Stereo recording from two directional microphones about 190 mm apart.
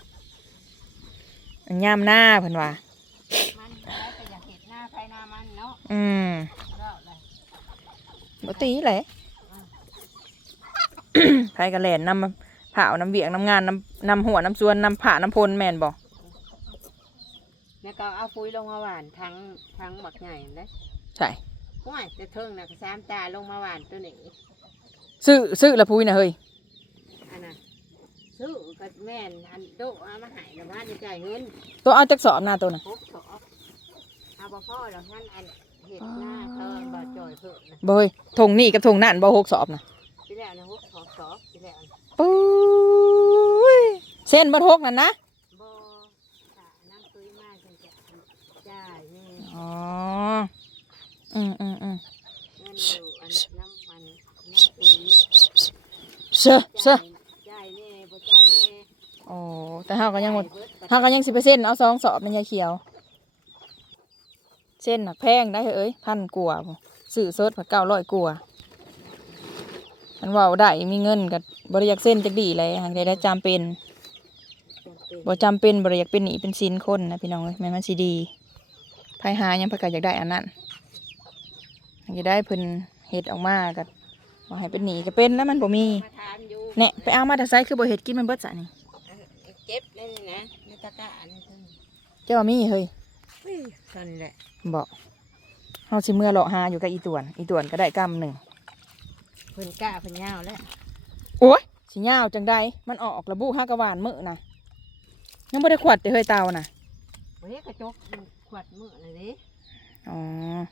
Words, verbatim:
ยามหน้าเพิ่นว่ามันได้ก็อยากเห็ดหน้าภายหน้ามันเนาะอืมบ่ตีแหละไผก็แล่นนำผ่าน้ำเวียงน้ำงานน้ำน้ำหัวน้ำสวนน้ำผ่าน้ำพลแม่นบ่แล้วก็เอาปุ๋ยลงมาหว่านทั้งทั้งบักใหญ่เด้ใช่ห้วยจะเทิงน่ะก็สามตาลงมาหว่านตัวนี้ซื้อซื้อละปุ๋ยน่ะเฮ้ยอันน่ะซื้อก็แม่นอันโตเอามาให้แล้วบ้านจะจ่ายเงินตัวเอาจักสอบหน้าตัวน่ะหกสอบเอาบ่พอแล้วงั้นอันเฮ็ดหน้าเทิงบ่จ่อยเพิ่นน่ะบ่เฮ้ยถุงนี่กับถุงนั่นบ่หกสอบน่ะสิแล้วน่ะหกสอบสอบสิแล้วปุ้ยเส้นบ่หกนั่นนะบ่ถ้าน้ำตุ้ยมาจังจะจ่ายนี่อ๋ออืมอืมอืมเงินอยู่อันน้ำมันน้ำตุ้ยเซ่เซ่จ่ายแน่บ่จ่ายแน่โอ้แต่เฮาก็ยังหมดเฮาก็ยังสิไปเส้นเอาสองสอบมันยายเขียวเส้นน่ะแพงได้เอ้ยพันกว่าพุ่นซื้อสดผัดเก้าร้อยกว่ามันว่าได้มีเงินกับบริยากเส้นจะดีเลยหากได้จำเป็นบ่จำเป็นบริยากเป็นหนีเป็นสินคนนะพี่น้องเอ้ยแม่มันสิดีภายหายังประกาศอยากได้อันนั้นอยากได้เพิ่นเห็ดออกมากับว่าให้เป็นหนีก็เป็นแล้วมันบ่มีเนี่ยไปเอามาแต่ไซคือบ่เห็ดกินมันเบิดซะนี่เจ็บเลยนะในตะกร้าอันนี้เจ้ามีเฮ้ยนั่นแหละบอกเฮาสิเมื่อเลาะหาอยู่กับอีต่วนอีต่วนก็ได้กำหนึ่งเพิ่นกล้าเพิ่นยาวแล้วโอ้ยสิยาวจังใดมันออกระบุห้ากระวานมื้อน่ะยังบ่ได้ขวดแต่เฮยเตาน่ะบ่ได้กระจกขวดมื้อน่ะเด้อ๋อ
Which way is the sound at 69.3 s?
20° left (ahead or behind).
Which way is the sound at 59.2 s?
Centre (ahead or behind).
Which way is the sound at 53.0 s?
15° left (ahead or behind).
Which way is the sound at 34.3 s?
10° left (ahead or behind).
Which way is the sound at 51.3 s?
25° left (ahead or behind).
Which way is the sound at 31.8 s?
25° left (ahead or behind).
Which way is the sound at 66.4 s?
20° left (ahead or behind).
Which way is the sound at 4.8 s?
10° left (ahead or behind).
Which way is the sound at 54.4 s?
20° left (ahead or behind).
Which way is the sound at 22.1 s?
15° left (ahead or behind).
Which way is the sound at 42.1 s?
15° left (ahead or behind).